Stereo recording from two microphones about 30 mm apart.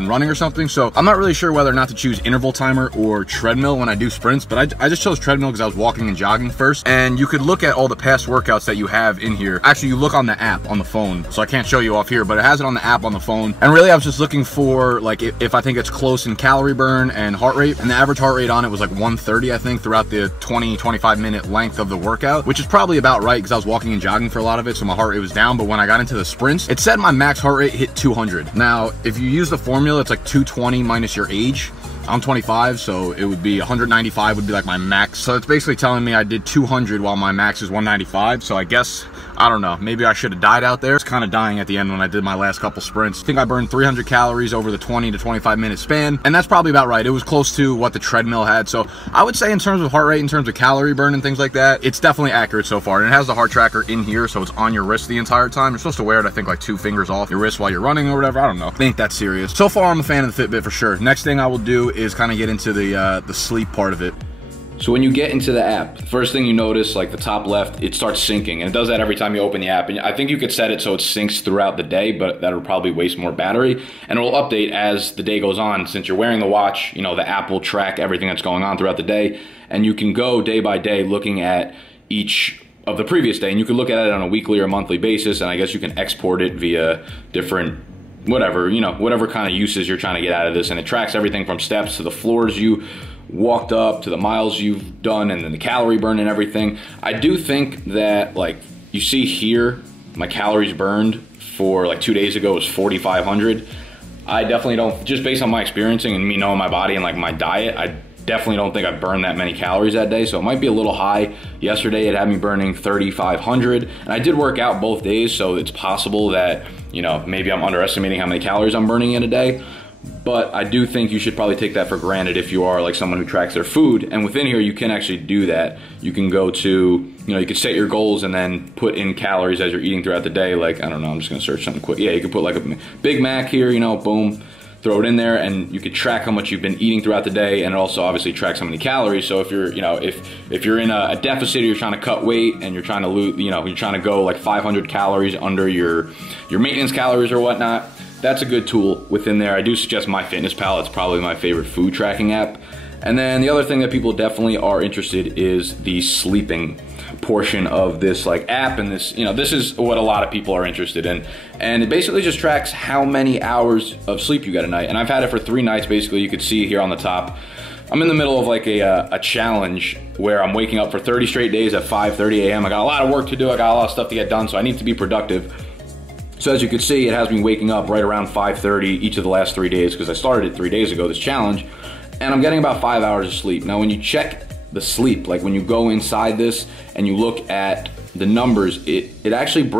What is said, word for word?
running or something. So I'm not really sure whether or not to choose interval timer or treadmill when I do sprints, but I, I just chose treadmill because I was walking and jogging first. And you could look at all the past workouts that you have in here. Actually, you look on the app on the phone, so I can't show you off here, but it has it on the app on the phone. And really, I was just looking for like if, if I think it's close in calorie burn and heart rate, and the average heart rate on it was like one thirty, I think, throughout the twenty, twenty-five minute length of the workout, which is probably about right because I was walking and jogging for a lot of it, so my heart rate was down. But when I got into the sprints, it said my max heart rate hit two hundred. Now, if you use the formula, it's like two twenty minus your age. I'm twenty-five, so it would be one ninety-five would be like my max. So it's basically telling me I did two hundred while my max is one ninety-five. So I guess, I don't know, maybe I should have died out there. It's kind of dying at the end when I did my last couple sprints. I think I burned three hundred calories over the twenty to twenty-five minute span, and that's probably about right. It was close to what the treadmill had. So I would say in terms of heart rate, in terms of calorie burn and things like that, it's definitely accurate so far. And it has the heart tracker in here, so it's on your wrist the entire time. You're supposed to wear it, I think, like two fingers off your wrist while you're running or whatever. I don't know. It ain't that serious. So far, I'm a fan of the Fitbit for sure. Next thing I will do is kind of get into the uh, the sleep part of it. So when you get into the app, the first thing you notice, like the top left, it starts syncing. And it does that every time you open the app. And I think you could set it so it syncs throughout the day, but that'll probably waste more battery. And it will update as the day goes on. Since you're wearing the watch, you know, the app will track everything that's going on throughout the day. And you can go day by day looking at each of the previous day. And you can look at it on a weekly or monthly basis. And I guess you can export it via different whatever, you know, whatever kind of uses you're trying to get out of this. And it tracks everything from steps to the floors you walked up to the miles you've done and then the calorie burn and everything. I do think that, like, you see here, my calories burned for like two days ago was forty-five hundred. I definitely don't, just based on my experiencing and me knowing my body and like my diet, I definitely don't think I burned that many calories that day, so it might be a little high. Yesterday it had me burning thirty-five hundred, and I did work out both days, so it's possible that, you know, maybe I'm underestimating how many calories I'm burning in a day. But I do think you should probably take that for granted if you are like someone who tracks their food. And within here, you can actually do that. You can go to, you know, you can set your goals and then put in calories as you're eating throughout the day. Like, I don't know, I'm just gonna search something quick. Yeah, you can put like a Big Mac here, you know, boom, throw it in there, and you could track how much you've been eating throughout the day, and it also obviously tracks how many calories. So if you're, you know, if if you're in a, a deficit, or you're trying to cut weight, and you're trying to lose, you know, you're trying to go like five hundred calories under your your maintenance calories or whatnot, that's a good tool within there. I do suggest MyFitnessPal. It's probably my favorite food tracking app. And then the other thing that people definitely are interested is the sleeping portion of this like app, and this, you know, this is what a lot of people are interested in. And it basically just tracks how many hours of sleep you get a night. And I've had it for three nights, basically. You could see here on the top. I'm in the middle of like a, uh, a challenge where I'm waking up for thirty straight days at five thirty a m I got a lot of work to do. I got a lot of stuff to get done, so I need to be productive. So as you can see, it has me waking up right around five thirty each of the last three days because I started it three days ago, this challenge, and I'm getting about five hours of sleep. Now, when you check the sleep, like when you go inside this and you look at the numbers, it, it actually breaks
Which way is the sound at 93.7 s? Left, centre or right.
Centre.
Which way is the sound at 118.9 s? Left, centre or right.
Centre.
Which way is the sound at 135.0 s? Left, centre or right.
Centre.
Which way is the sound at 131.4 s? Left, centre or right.
Centre.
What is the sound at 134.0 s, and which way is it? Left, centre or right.
Speech, right.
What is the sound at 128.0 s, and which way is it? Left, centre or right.
Speech, right.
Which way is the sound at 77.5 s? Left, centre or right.
Right.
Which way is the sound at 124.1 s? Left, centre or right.
Centre.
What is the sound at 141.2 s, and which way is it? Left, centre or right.
Speech, centre.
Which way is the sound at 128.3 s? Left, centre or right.
Centre.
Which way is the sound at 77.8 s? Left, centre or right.
Centre.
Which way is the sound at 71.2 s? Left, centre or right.
Centre.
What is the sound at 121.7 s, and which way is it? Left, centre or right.
Speech, centre.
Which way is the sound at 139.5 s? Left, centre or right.
Centre.